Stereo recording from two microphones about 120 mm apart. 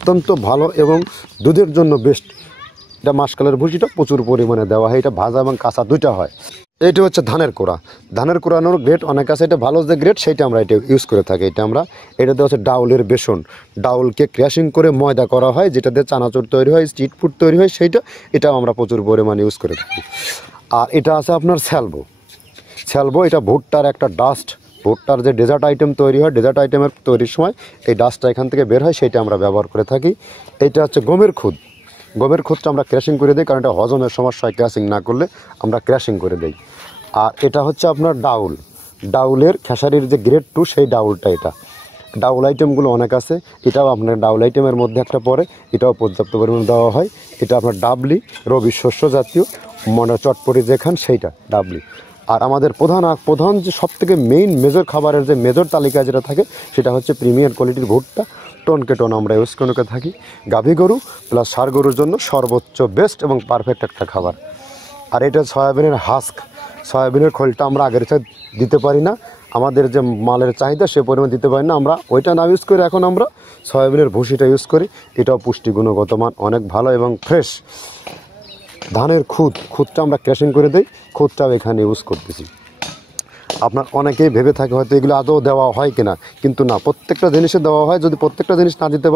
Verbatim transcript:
অত্যন্ত ভালো এবং দুধের জন্য বেস্ট। এটা মাসকালের ভুসিটা প্রচুর পরিমাণে দেওয়া হয়, এটা ভাজা এবং কাঁচা দুইটা হয়। এটা হচ্ছে ধানের কোড়া, ধানের কোড়ানোর গ্রেড অনেক আছে, এটা ভালো যে গ্রেড সেইটা আমরা এটা ইউজ করে থাকি। এটা আমরা এটাতে হচ্ছে ডাউলের বেসন, ডাউলকে ক্র্যাশিং করে ময়দা করা হয়, যেটাতে চানাচুর তৈরি হয়, স্ট্রিট ফুড তৈরি হয়, সেইটা এটাও আমরা প্রচুর পরিমাণে ইউজ করে থাকি। আর এটা আছে আপনার স্যালবো, স্যালবো এটা ভুট্টার একটা ডাস্ট, ভুট্টার যে ডেজার্ট আইটেম তৈরি হয়, ডেজার্ট আইটেমের তৈরির সময় এই ডাস্টটা এখান থেকে বের হয়, সেইটা আমরা ব্যবহার করে থাকি। এটা হচ্ছে গমের খুদ, গমের খুদটা আমরা ক্র্যাশিং করে দিই, কারণ এটা হজমের সমস্যা হয়, ক্র্যাশিং না করলে আমরা ক্র্যাশিং করে দিই। আর এটা হচ্ছে আপনার ডাউল, ডাউলের খেসারির যে গ্রেড টু সেই ডাউলটা, এটা ডাউল আইটেমগুলো অনেক আছে, এটাও আপনার ডাউল আইটেমের মধ্যে একটা পড়ে, এটাও পর্যাপ্ত পরিমাণে দেওয়া হয়। এটা আপনার ডাবলি, রবি শস্য জাতীয় মনে চটপটি যে খান সেইটা ডাবলি। আর আমাদের প্রধান প্রধান যে সবথেকে মেইন মেজর খাবারের যে মেজর তালিকা যেটা থাকে সেটা হচ্ছে প্রিমিয়ার কোয়ালিটির ভুট্টা, টনকে টন আমরা ইউজ করে থাকি। গাভী গরু প্লাস ষাঁড় গরুর জন্য সর্বোচ্চ বেস্ট এবং পারফেক্ট একটা খাবার। আর এটা সয়াবিনের হাস্ক, সয়াবিনের খোলটা আমরা আগের সাথে দিতে পারি না, আমাদের যে মালের চাহিদা সে পরিমাণ দিতে পারি না, আমরা ওইটা না ইউজ করি, এখন আমরা সয়াবিনের ভুসিটা ইউজ করি। এটাও পুষ্টি গুণগত মান অনেক ভালো এবং ফ্রেশ। ধানের খুদ, খুদটা আমরা ক্র্যাশিং করে দিই, খুদটাও এখানে ইউজ করতেছি। আপনার অনেকেই ভেবে থাকে হয়তো এগুলো আদৌ দেওয়া হয় কিনা, কিন্তু না, প্রত্যেকটা জিনিসে দেওয়া হয়। যদি প্রত্যেকটা জিনিস না দিতে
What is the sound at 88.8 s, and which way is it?
Speech, 25° left (ahead or behind).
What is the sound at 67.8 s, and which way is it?
A man's voice, 5° left (ahead or behind).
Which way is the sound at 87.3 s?
40° left (ahead or behind).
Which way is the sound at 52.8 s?
20° left (ahead or behind).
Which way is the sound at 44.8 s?
15° left (ahead or behind).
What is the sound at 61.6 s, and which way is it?
Speech, 15° left (ahead or behind).